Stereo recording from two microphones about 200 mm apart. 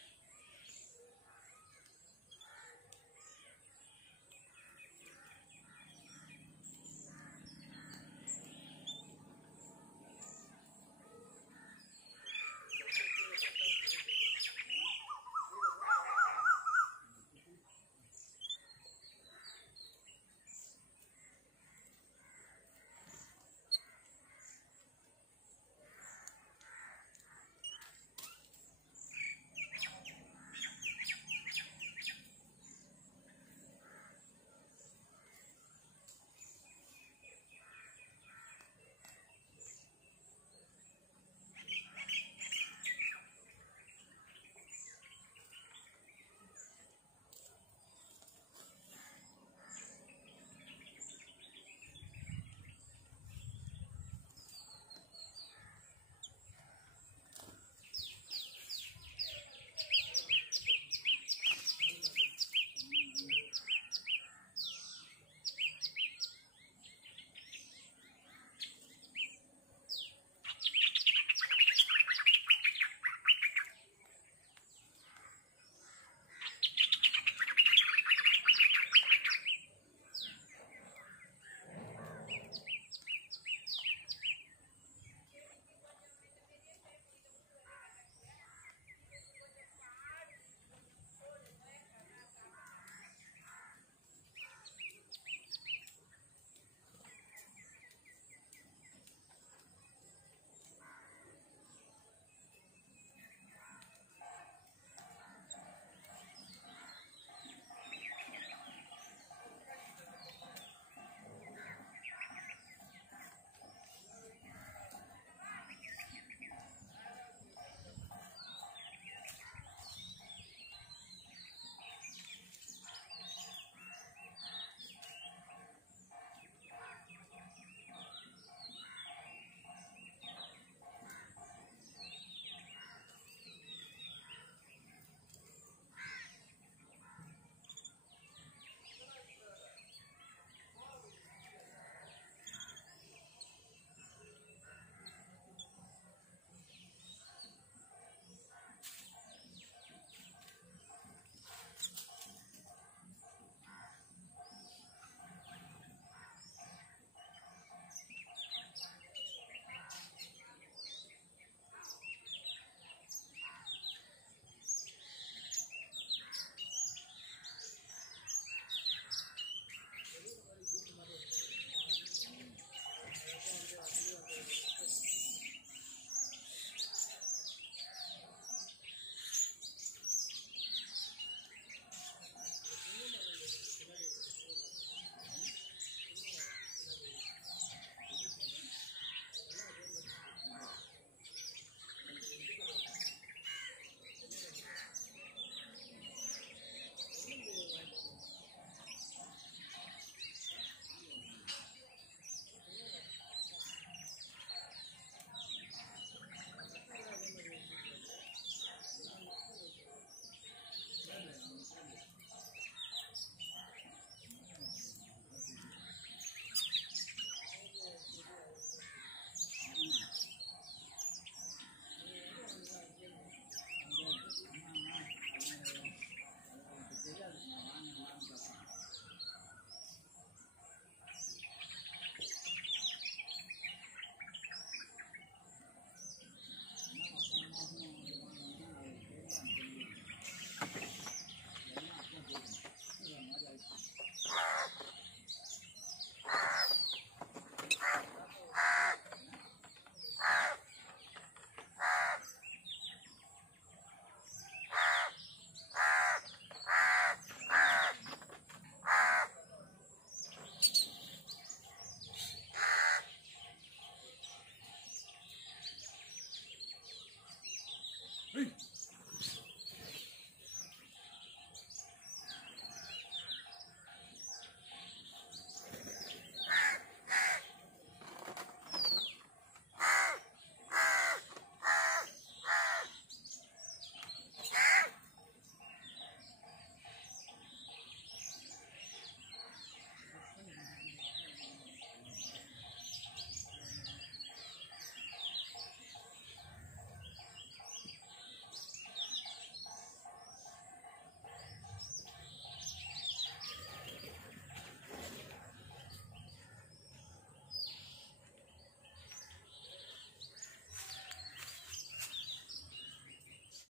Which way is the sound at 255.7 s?
5° right (ahead or behind).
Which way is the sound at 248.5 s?
Centre (ahead or behind).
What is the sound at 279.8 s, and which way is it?
Crow, 10° right (ahead or behind).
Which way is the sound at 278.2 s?
20° right (ahead or behind).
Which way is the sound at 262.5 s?
50° right (ahead or behind).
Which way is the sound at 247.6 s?
Centre (ahead or behind).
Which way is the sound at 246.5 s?
15° left (ahead or behind).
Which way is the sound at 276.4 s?
50° right (ahead or behind).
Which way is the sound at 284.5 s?
50° right (ahead or behind).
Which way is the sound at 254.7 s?
5° right (ahead or behind).